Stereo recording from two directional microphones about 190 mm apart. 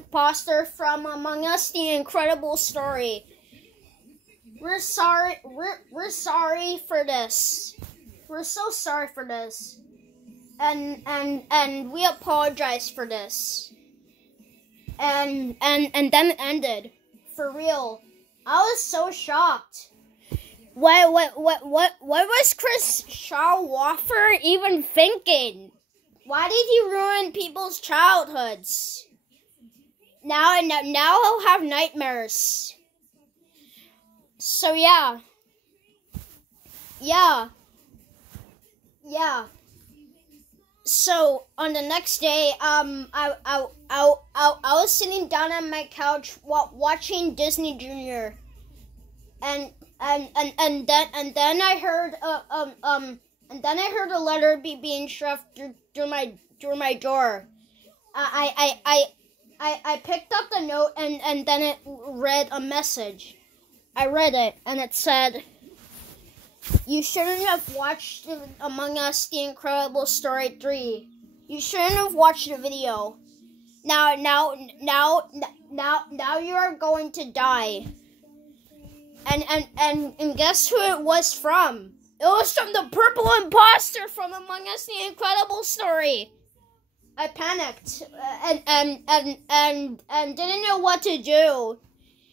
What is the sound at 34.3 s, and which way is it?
A child's voice, 20° left (ahead or behind).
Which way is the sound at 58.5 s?
Centre (ahead or behind).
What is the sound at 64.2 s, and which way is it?
A child's voice, 25° left (ahead or behind).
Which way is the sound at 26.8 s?
Centre (ahead or behind).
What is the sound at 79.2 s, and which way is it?
A child's voice, centre (ahead or behind).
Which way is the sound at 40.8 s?
Centre (ahead or behind).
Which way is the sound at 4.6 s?
15° left (ahead or behind).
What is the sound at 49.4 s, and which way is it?
A child's voice, 10° left (ahead or behind).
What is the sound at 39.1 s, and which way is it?
A child's voice, 15° left (ahead or behind).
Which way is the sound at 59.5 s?
10° left (ahead or behind).